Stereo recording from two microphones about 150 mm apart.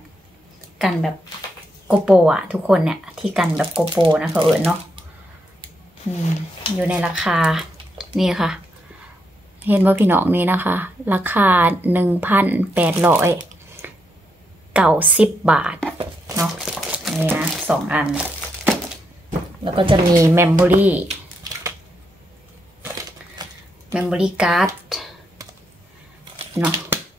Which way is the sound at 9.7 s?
10° right (ahead or behind).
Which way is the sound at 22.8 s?
25° right (ahead or behind).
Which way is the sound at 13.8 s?
15° right (ahead or behind).